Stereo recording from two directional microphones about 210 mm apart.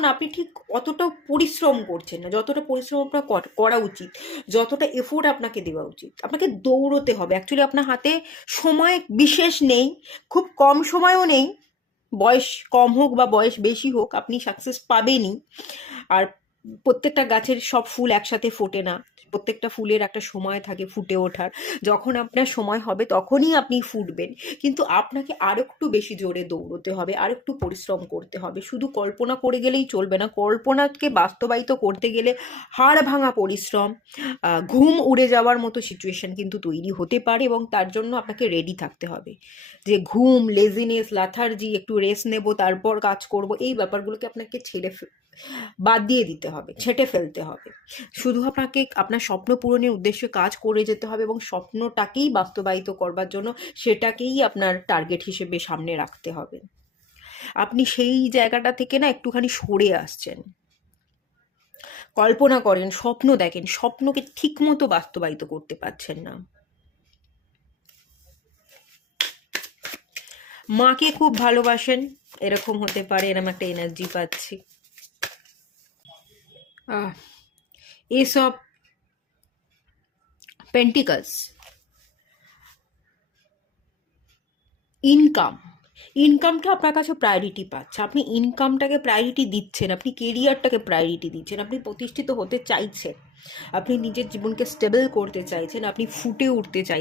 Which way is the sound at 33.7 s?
35° left (ahead or behind).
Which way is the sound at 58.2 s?
40° left (ahead or behind).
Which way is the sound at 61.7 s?
40° left (ahead or behind).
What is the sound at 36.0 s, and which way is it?
Speech, 35° left (ahead or behind).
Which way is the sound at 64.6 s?
50° left (ahead or behind).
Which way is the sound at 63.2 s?
45° left (ahead or behind).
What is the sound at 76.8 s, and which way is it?
Speech, 45° left (ahead or behind).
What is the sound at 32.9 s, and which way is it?
Speech, 15° left (ahead or behind).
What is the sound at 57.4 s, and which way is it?
Speech, 35° left (ahead or behind).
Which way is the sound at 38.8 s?
40° left (ahead or behind).